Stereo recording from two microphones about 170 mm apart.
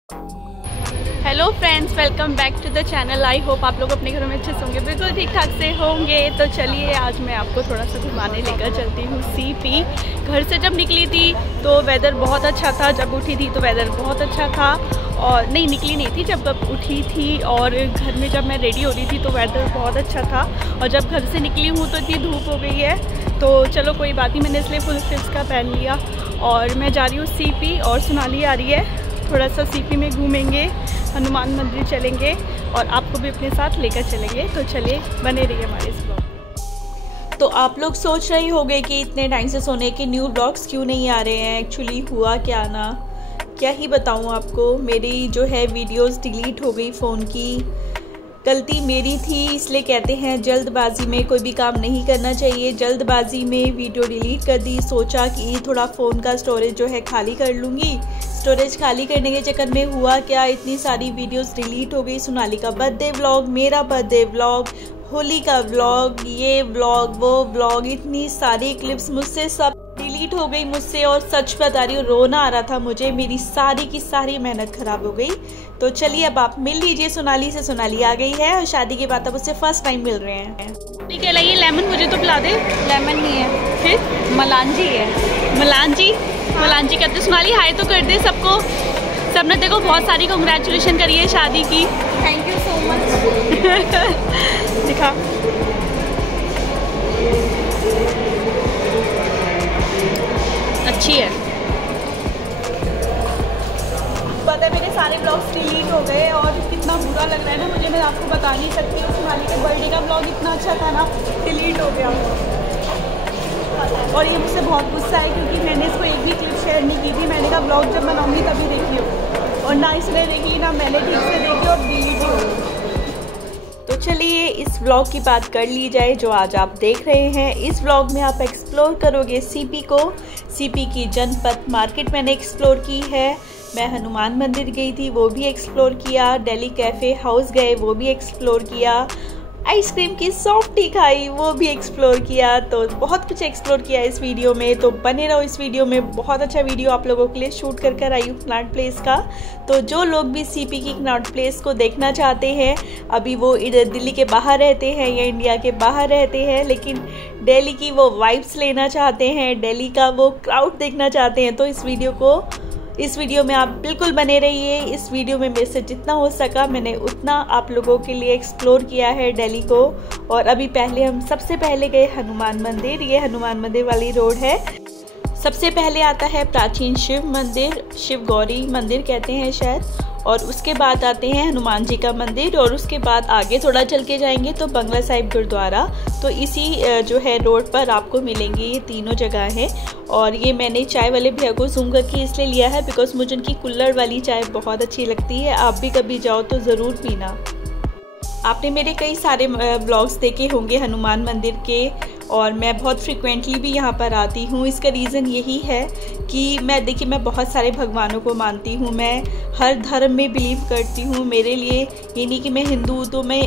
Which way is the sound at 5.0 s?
10° right (ahead or behind).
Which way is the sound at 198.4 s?
15° left (ahead or behind).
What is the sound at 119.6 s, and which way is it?
Speech, 15° right (ahead or behind).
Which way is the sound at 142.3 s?
5° left (ahead or behind).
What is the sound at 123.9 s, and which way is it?
Speech, 10° left (ahead or behind).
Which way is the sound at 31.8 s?
10° right (ahead or behind).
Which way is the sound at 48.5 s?
15° left (ahead or behind).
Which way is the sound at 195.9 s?
5° left (ahead or behind).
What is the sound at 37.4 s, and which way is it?
Speech, 10° left (ahead or behind).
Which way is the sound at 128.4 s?
5° left (ahead or behind).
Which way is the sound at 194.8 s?
15° left (ahead or behind).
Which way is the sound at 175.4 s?
5° left (ahead or behind).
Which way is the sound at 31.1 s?
Centre (ahead or behind).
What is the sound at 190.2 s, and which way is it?
A woman's voice, 10° left (ahead or behind).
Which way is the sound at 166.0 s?
5° left (ahead or behind).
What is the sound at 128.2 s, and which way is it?
Speech, 15° left (ahead or behind).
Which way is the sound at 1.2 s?
5° right (ahead or behind).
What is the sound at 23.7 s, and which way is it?
Speech, 5° right (ahead or behind).